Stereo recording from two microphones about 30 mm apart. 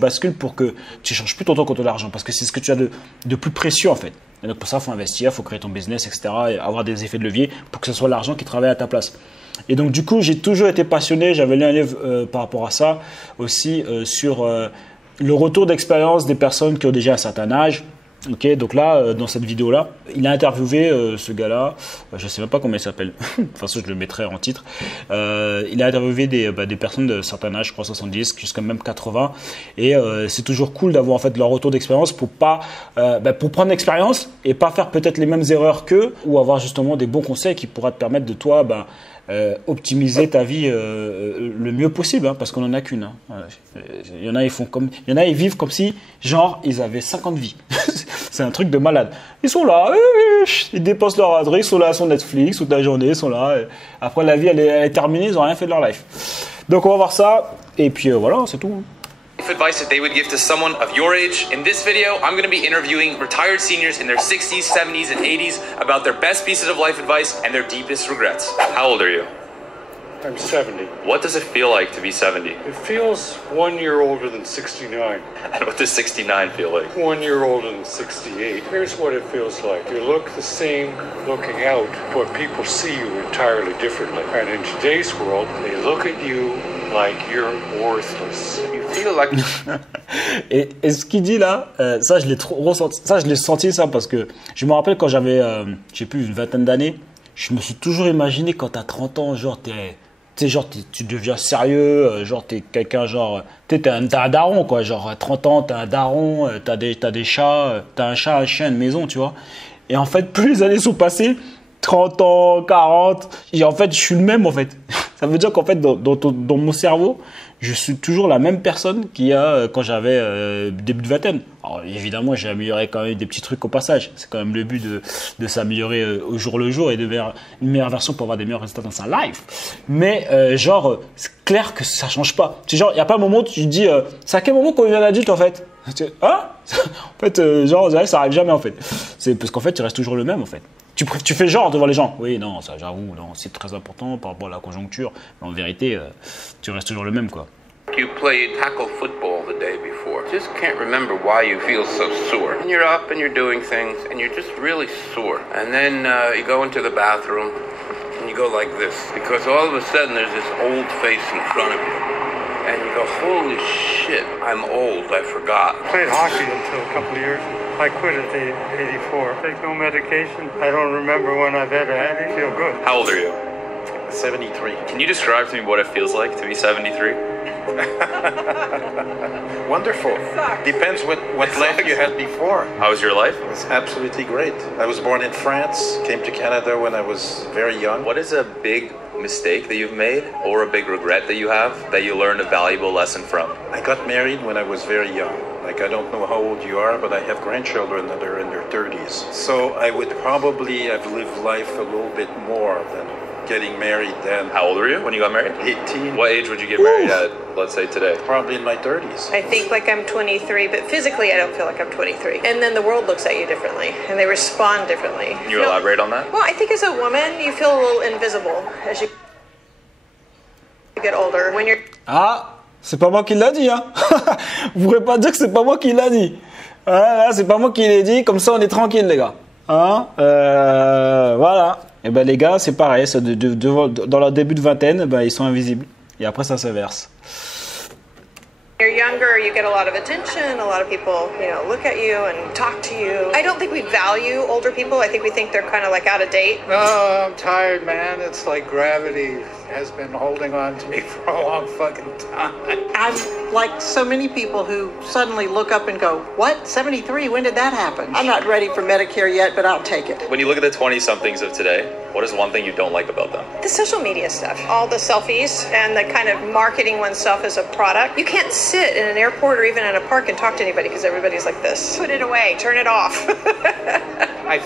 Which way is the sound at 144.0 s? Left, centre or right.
Centre.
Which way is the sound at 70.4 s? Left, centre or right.
Centre.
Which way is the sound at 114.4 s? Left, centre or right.
Centre.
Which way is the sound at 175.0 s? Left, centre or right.
Centre.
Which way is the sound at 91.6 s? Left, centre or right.
Centre.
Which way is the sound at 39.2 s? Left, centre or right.
Right.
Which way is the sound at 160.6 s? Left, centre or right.
Centre.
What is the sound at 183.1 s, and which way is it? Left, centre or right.
Speech, centre.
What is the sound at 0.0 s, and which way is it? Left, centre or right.
Speech, right.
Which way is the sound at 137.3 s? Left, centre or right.
Centre.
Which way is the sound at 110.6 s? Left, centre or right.
Centre.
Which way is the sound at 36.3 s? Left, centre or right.
Centre.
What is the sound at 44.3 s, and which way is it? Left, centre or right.
Speech, centre.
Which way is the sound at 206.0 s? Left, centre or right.
Centre.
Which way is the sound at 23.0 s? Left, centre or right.
Centre.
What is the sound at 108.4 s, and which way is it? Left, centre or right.
Speech, right.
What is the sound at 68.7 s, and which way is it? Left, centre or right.
Speech, centre.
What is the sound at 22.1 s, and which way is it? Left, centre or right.
Speech, centre.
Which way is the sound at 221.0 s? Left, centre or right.
Centre.